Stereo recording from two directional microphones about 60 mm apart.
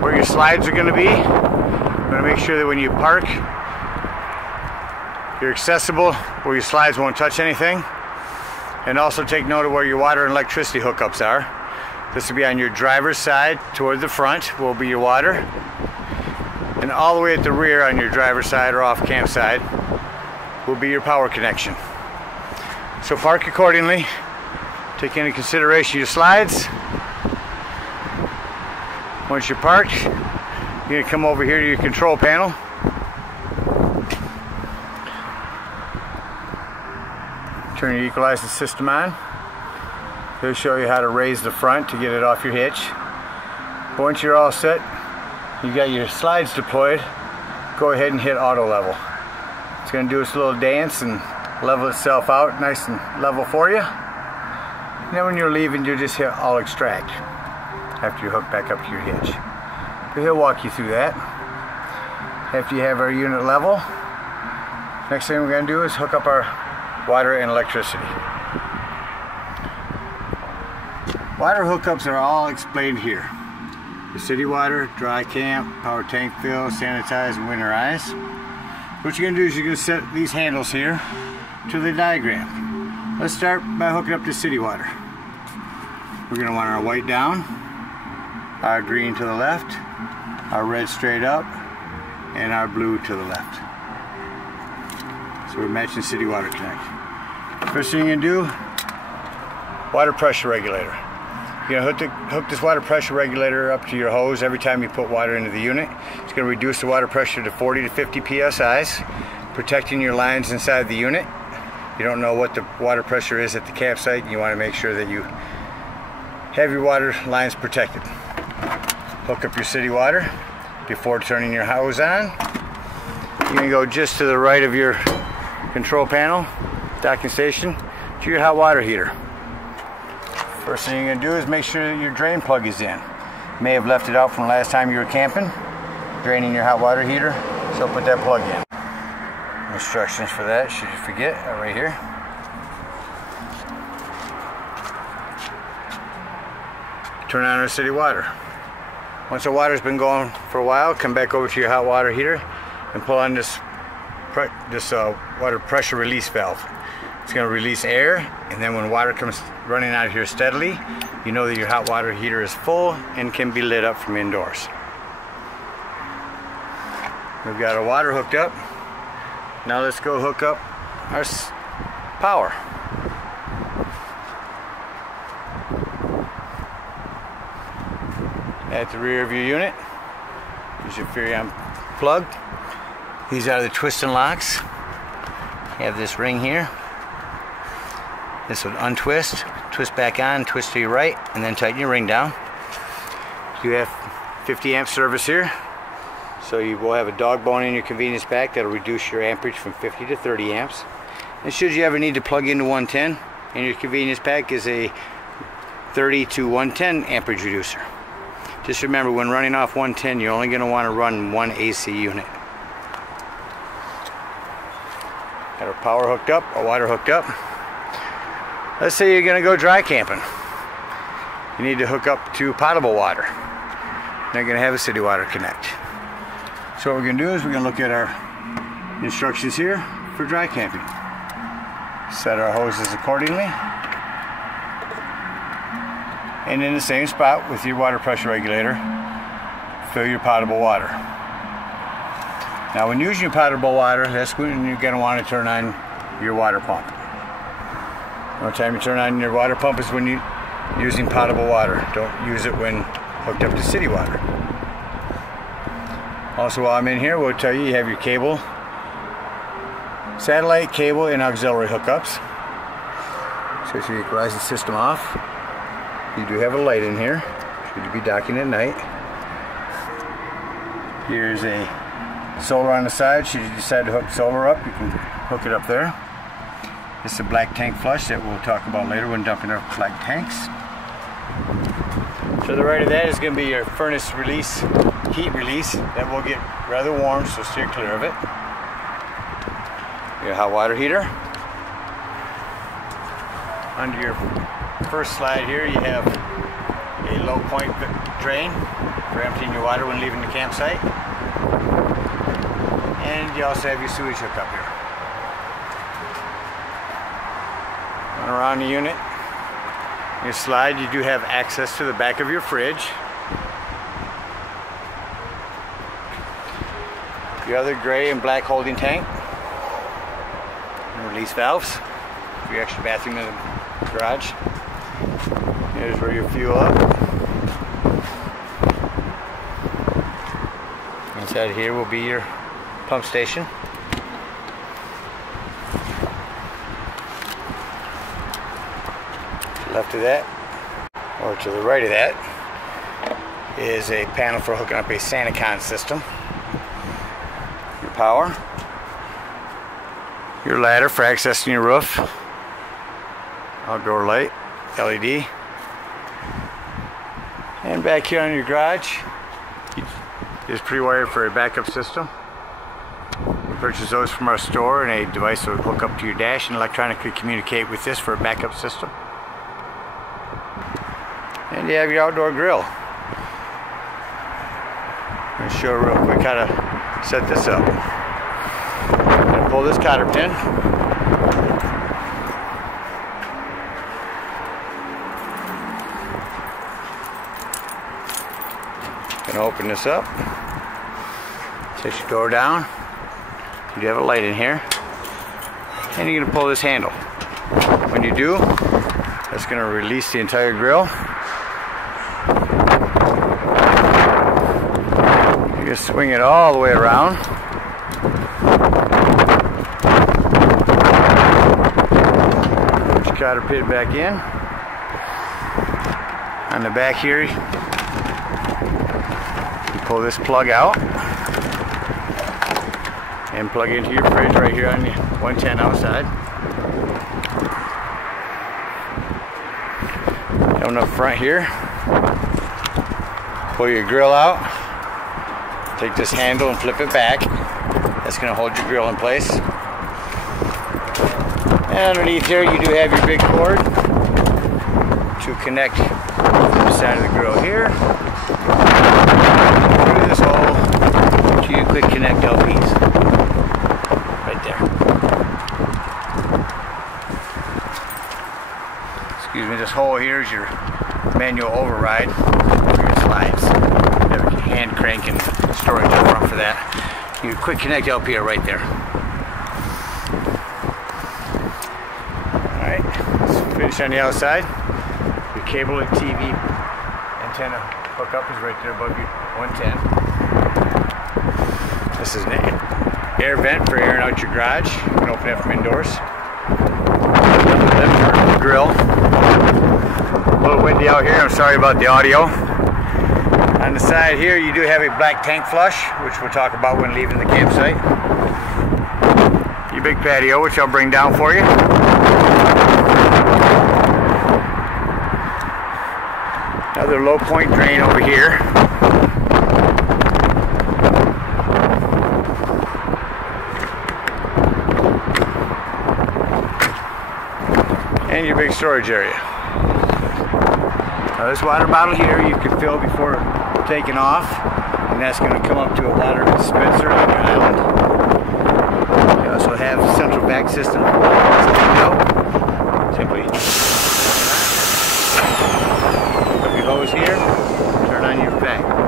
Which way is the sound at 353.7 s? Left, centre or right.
Centre.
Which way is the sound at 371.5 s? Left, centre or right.
Centre.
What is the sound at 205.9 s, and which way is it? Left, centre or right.
Speech, centre.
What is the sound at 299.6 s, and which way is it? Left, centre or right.
Speech, centre.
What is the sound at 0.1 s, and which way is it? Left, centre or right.
Speech, centre.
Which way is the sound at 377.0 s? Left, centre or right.
Centre.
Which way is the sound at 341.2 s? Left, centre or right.
Centre.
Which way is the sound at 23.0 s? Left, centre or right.
Centre.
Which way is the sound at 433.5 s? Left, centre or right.
Left.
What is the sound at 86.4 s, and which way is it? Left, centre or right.
Speech, centre.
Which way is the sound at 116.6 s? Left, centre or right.
Centre.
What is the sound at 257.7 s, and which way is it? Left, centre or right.
Speech, centre.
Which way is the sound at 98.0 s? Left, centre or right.
Centre.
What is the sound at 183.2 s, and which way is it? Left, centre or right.
Speech, centre.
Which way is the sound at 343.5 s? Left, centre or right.
Centre.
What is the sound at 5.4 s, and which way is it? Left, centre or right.
Speech, centre.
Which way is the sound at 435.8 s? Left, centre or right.
Centre.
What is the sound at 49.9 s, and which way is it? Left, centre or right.
Speech, centre.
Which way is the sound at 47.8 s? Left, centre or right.
Centre.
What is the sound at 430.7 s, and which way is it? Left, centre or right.
Speech, centre.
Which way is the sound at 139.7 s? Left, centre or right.
Centre.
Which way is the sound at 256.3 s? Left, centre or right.
Centre.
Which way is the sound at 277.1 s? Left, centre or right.
Centre.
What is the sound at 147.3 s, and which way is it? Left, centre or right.
Speech, centre.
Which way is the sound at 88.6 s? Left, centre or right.
Centre.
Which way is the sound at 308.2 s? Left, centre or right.
Centre.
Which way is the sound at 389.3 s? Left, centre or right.
Centre.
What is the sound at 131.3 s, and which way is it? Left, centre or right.
Speech, centre.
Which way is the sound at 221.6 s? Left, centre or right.
Centre.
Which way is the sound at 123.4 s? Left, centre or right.
Centre.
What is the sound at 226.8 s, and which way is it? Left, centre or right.
Speech, centre.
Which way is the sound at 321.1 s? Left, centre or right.
Centre.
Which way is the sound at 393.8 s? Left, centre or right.
Centre.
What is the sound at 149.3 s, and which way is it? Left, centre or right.
Speech, centre.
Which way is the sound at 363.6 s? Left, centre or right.
Centre.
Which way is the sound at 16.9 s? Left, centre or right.
Centre.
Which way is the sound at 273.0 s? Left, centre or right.
Left.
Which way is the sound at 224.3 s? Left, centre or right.
Centre.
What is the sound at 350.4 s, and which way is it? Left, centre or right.
Speech, centre.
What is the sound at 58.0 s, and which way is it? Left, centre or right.
Speech, centre.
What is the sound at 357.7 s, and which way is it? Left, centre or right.
Speech, centre.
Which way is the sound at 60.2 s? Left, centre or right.
Centre.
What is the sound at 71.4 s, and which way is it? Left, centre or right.
Speech, centre.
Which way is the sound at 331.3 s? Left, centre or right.
Left.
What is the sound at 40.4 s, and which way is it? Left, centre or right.
Speech, centre.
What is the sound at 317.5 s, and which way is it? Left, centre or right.
Speech, centre.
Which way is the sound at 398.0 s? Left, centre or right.
Centre.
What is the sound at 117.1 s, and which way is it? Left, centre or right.
Speech, centre.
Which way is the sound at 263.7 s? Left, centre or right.
Centre.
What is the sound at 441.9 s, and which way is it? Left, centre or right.
Speech, centre.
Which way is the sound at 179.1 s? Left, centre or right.
Centre.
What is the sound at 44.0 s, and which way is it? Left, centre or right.
Speech, centre.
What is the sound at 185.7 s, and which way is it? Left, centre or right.
Speech, centre.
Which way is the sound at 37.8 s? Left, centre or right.
Centre.